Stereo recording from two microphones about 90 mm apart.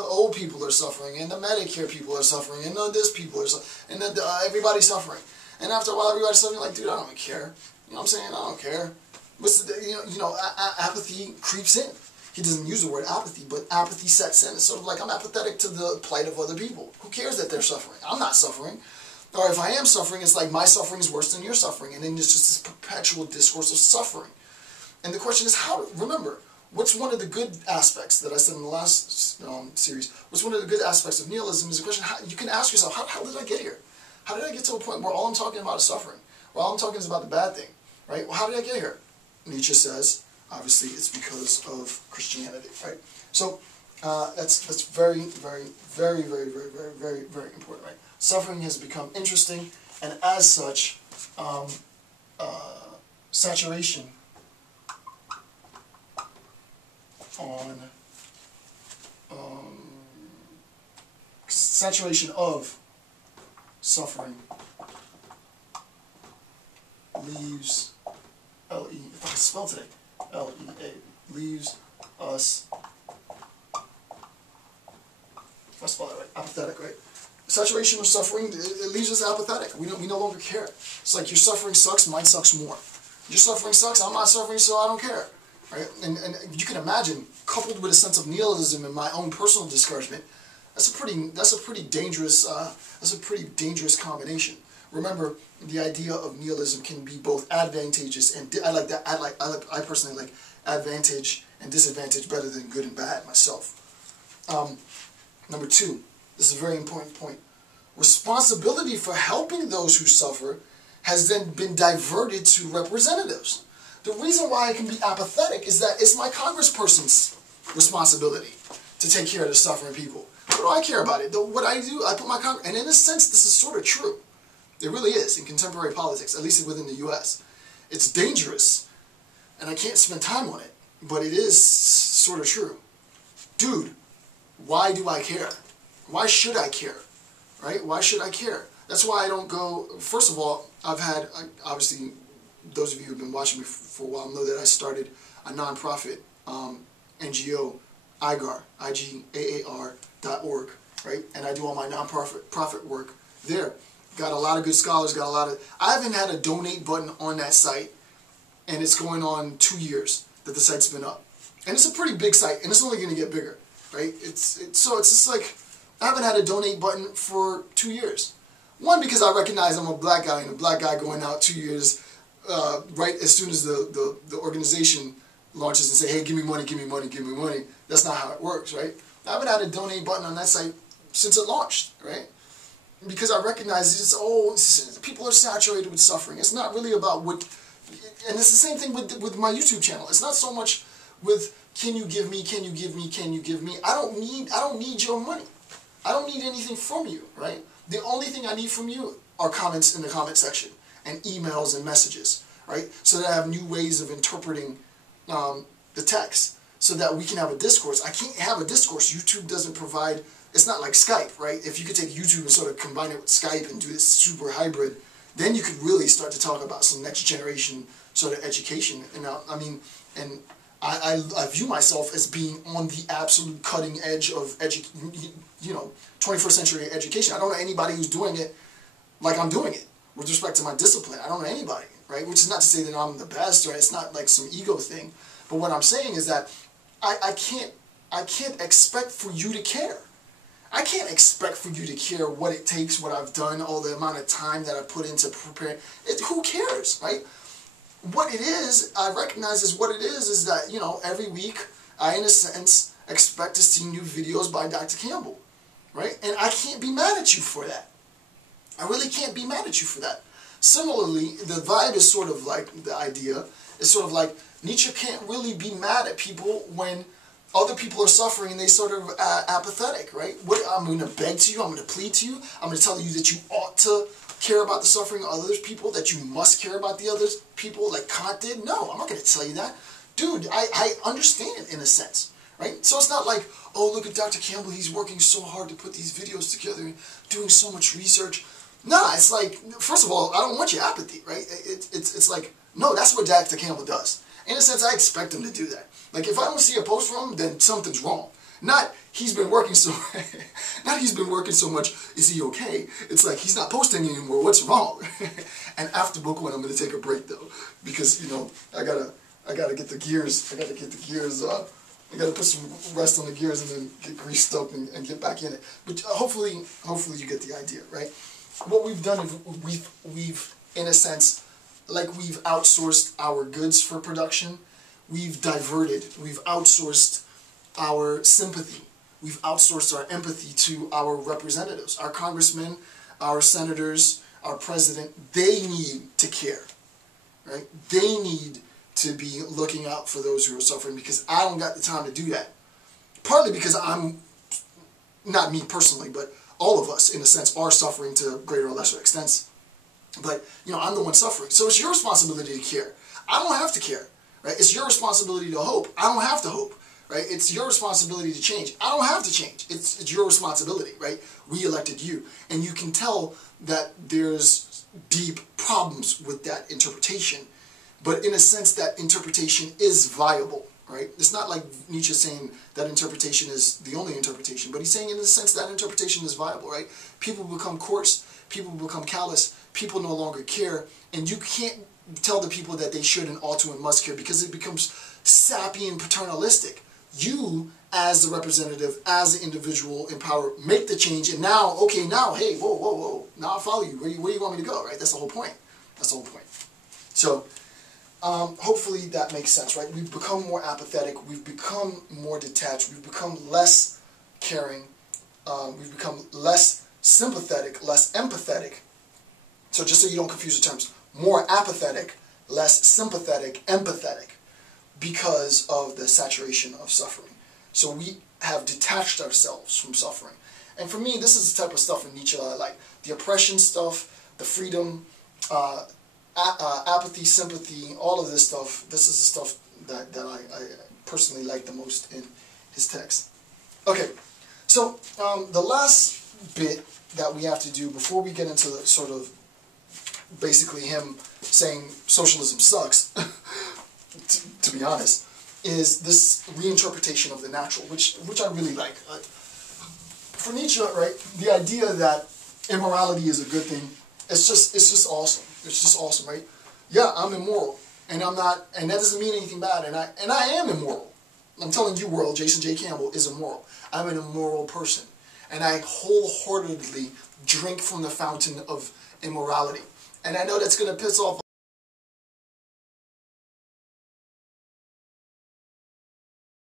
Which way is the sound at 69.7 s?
5° right (ahead or behind).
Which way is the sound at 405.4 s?
10° left (ahead or behind).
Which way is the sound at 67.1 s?
10° right (ahead or behind).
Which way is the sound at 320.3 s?
5° left (ahead or behind).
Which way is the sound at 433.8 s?
5° left (ahead or behind).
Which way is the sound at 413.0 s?
10° left (ahead or behind).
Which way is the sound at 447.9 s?
5° right (ahead or behind).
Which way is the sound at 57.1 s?
5° right (ahead or behind).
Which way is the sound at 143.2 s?
Centre (ahead or behind).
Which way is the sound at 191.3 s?
5° left (ahead or behind).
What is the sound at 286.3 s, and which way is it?
Speech, centre (ahead or behind).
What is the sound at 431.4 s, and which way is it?
Speech, 5° left (ahead or behind).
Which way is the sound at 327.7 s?
Centre (ahead or behind).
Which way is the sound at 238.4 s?
Centre (ahead or behind).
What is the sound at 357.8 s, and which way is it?
Speech, 5° left (ahead or behind).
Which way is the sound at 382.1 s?
Centre (ahead or behind).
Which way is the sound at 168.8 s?
Centre (ahead or behind).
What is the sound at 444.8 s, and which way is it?
Speech, centre (ahead or behind).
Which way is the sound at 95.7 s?
5° left (ahead or behind).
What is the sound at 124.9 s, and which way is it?
Speech, centre (ahead or behind).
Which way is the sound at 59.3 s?
5° right (ahead or behind).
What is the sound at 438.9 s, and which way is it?
Speech, centre (ahead or behind).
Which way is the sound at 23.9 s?
5° right (ahead or behind).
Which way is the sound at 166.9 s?
Centre (ahead or behind).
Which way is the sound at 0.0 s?
Centre (ahead or behind).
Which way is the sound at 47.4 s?
Centre (ahead or behind).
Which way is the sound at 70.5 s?
5° right (ahead or behind).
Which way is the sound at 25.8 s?
5° right (ahead or behind).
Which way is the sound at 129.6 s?
Centre (ahead or behind).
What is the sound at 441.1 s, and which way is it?
Speech, centre (ahead or behind).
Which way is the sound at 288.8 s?
5° left (ahead or behind).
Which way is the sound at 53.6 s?
5° right (ahead or behind).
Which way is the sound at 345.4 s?
Centre (ahead or behind).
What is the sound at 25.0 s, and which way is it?
Speech, 5° left (ahead or behind).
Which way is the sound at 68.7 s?
Centre (ahead or behind).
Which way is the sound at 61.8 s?
5° right (ahead or behind).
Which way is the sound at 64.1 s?
10° right (ahead or behind).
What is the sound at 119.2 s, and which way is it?
Speech, 5° left (ahead or behind).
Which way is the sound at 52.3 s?
5° right (ahead or behind).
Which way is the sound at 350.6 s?
Centre (ahead or behind).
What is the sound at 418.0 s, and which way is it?
Speech, 15° left (ahead or behind).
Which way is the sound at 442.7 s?
Centre (ahead or behind).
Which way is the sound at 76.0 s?
5° right (ahead or behind).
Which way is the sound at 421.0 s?
15° left (ahead or behind).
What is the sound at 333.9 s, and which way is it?
Speech, centre (ahead or behind).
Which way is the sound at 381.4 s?
Centre (ahead or behind).